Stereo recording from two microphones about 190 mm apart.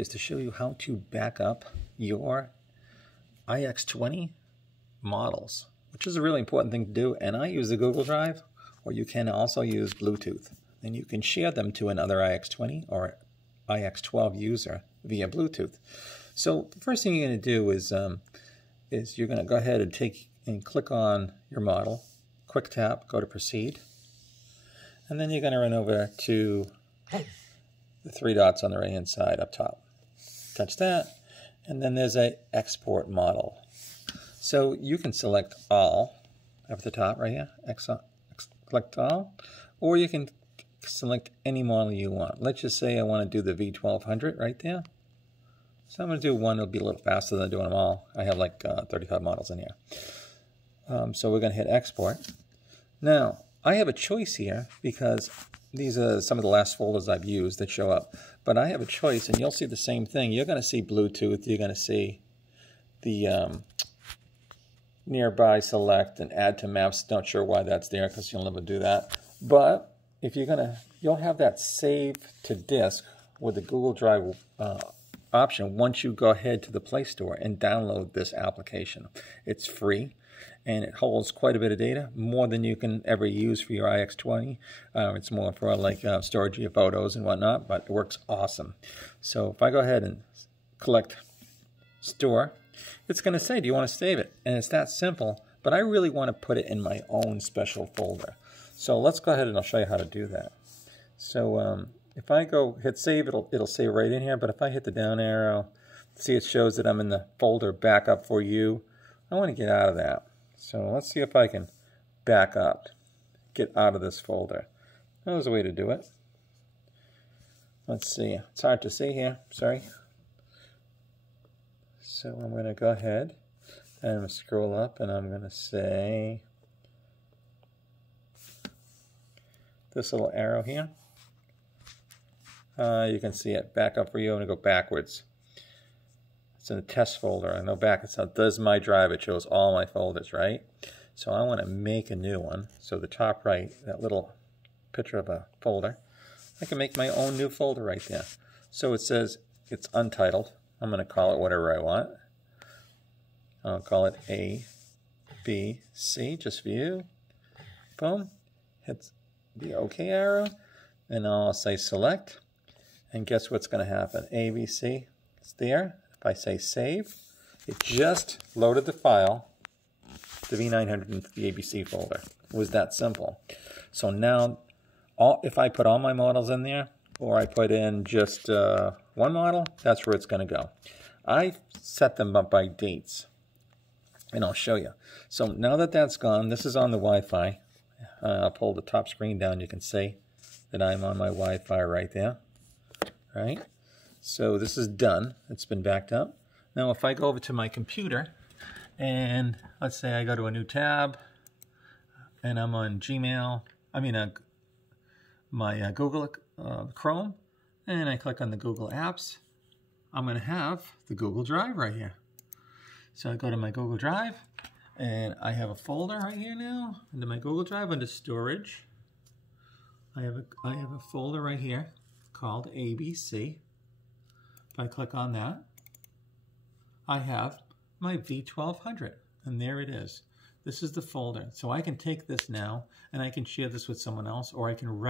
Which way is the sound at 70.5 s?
15° right (ahead or behind).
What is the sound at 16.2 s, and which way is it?
Speech, 5° left (ahead or behind).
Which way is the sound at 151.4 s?
Centre (ahead or behind).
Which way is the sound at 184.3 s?
5° right (ahead or behind).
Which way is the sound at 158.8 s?
Centre (ahead or behind).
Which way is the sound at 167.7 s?
5° right (ahead or behind).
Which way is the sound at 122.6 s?
15° left (ahead or behind).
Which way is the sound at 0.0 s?
5° left (ahead or behind).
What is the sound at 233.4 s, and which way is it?
Speech, 35° left (ahead or behind).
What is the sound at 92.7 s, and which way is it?
Speech, 10° left (ahead or behind).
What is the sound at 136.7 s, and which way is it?
Speech, centre (ahead or behind).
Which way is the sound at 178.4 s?
Centre (ahead or behind).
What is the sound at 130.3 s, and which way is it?
Speech, 5° left (ahead or behind).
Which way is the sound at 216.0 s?
25° left (ahead or behind).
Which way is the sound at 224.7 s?
25° left (ahead or behind).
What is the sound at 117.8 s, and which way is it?
Speech, 15° left (ahead or behind).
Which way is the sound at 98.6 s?
15° left (ahead or behind).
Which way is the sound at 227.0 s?
25° left (ahead or behind).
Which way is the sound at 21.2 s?
Centre (ahead or behind).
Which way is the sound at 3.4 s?
5° left (ahead or behind).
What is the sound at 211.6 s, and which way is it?
Speech, 5° left (ahead or behind).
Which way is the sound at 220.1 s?
25° left (ahead or behind).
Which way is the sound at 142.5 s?
Centre (ahead or behind).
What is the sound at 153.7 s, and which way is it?
Speech, centre (ahead or behind).